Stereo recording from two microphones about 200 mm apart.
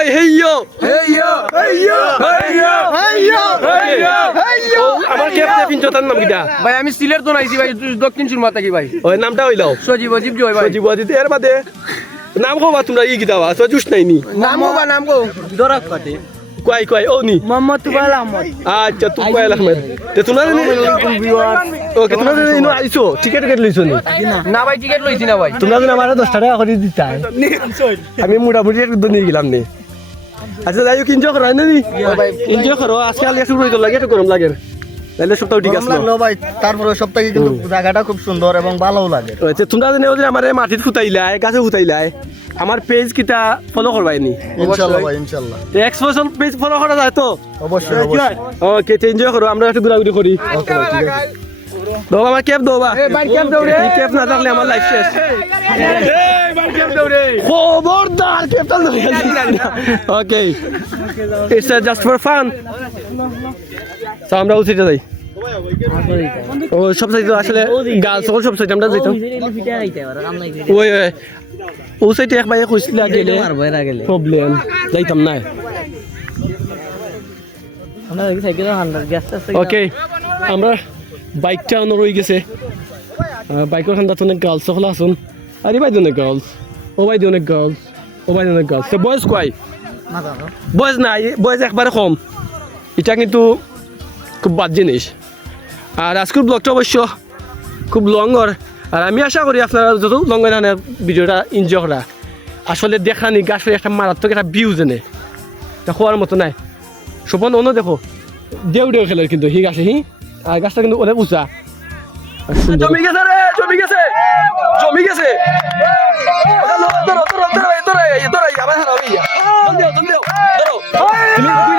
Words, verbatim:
Hey yo, hey yo, hey yo, hey yo, hey yo, hey yo, hey yo. আমার captain পিনচতার নাম কিটা? ভাই আমি সিলেট তো নাইছি ভাই দক্ষিণ সুরমা থাকি ভাই। ওই নামটা হইলো সজীব অজিব জয় ভাই। সজীব অজিব এর বাদে নাম কো বা তোমরা ই কিটা বা সজুস নাইনি। নাম কো বা নাম কো দরাক কাটে। কয় কয় ও নি মোহাম্মদ তুফাইল আহমদ। আচ্ছা তুফাইল আহমদ তে তোমরা ওকে তোমরা ইনো আইছো টিকেট কেটে লইছো নি? না ভাই টিকেট লইছি না ভাই। তোমরা যেন আমারে দশ টাকা করে দিতা আমি মোটামুটি একটু নিয়ে গেলাম নি। আচ্ছা যাইও এনজয় করো না নি ভাই এনজয় করো আজকে আলিয়া শুরু হইতো লাগে একটু গরম লাগে তাহলে সপ্তাহ ঠিক আছে না ভাই। তারপরে সপ্তাহে কিন্তু জায়গাটা খুব সুন্দর এবং ভালোও লাগে। আচ্ছা তোমরা যেন ওদিন আমারে মাটিতে ফুটাইলাই গাছে ফুটাইলাই আমার পেজ কিটা ফলো করবাই নি ইনশাআল্লাহ ভাই ইনশাআল্লাহ। তে এক্সপোজার পেজ ফলো করা যায় তো? অবশ্যই অবশ্যই। ওকে তে এনজয় করো আমরা একটু ঘোরাঘুরি করি। ওকে ঠিক আছে দাও আমার ক্যাপ দাও বা এই ভাই ক্যাপ দাও রে। ক্যাপ না থাকলে আমার লাইফ শেষ। এই ভাই ক্যাপ দাও রে খবরদার ক্যাপটা লই না। Okay it's just for fun. So আমরা উঠিতে যাই। ও সব সাইডে আসলে গার্লস সকল সব সাইডে আমরা যাইতাম। ওই ওই ও সাইডে এক ভাই কইছিল গেলে প্রবলেম যাইতাম না আমরা কি সাইকেল হান্ড্রেড গ্যাস আছে। ওকে আমরা বাইকটা অন রই গেছে বাইকের খান্দাত অনেক গার্লস সকল আছেন। আরে ভাই অনেক গার্লস ও ভাই অনেক গার্লস ও ভাই অনেক গার্লস। তো বয়স কয়? না জানো বয়স নাই বয়স একবারে কম। এটা কিন্তু খুব বাদ জিনিস। আর আজকের ব্লগটা অবশ্য খুব লংর আর আমি আশা করি আপনারা যত লং না ভিডিওটা এনজয় করা। আসলে দেখা নি গাছের একটা মারাত্মক একটা ভিউ জানে তা হওয়ার মতো নাই। সপন অন্য দেখো দেউ দেউ খেলে কিন্তু হি গাছে হি আর গাছটা কিন্তু অনেক উঁচা। জমি গেছে রে জমি গেছে জমি গেছে ধরো ধরো ধরো ধরো ধরো আমার হারাবি জলদি ধরো তুমি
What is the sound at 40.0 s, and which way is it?
Speech, 5° left (ahead or behind).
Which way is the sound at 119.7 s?
35° right (ahead or behind).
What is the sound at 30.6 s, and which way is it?
A man's voice, 15° left (ahead or behind).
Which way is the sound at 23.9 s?
25° left (ahead or behind).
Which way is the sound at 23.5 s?
Centre (ahead or behind).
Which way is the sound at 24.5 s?
10° left (ahead or behind).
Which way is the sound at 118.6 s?
20° right (ahead or behind).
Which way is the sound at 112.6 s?
5° left (ahead or behind).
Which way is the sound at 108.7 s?
30° right (ahead or behind).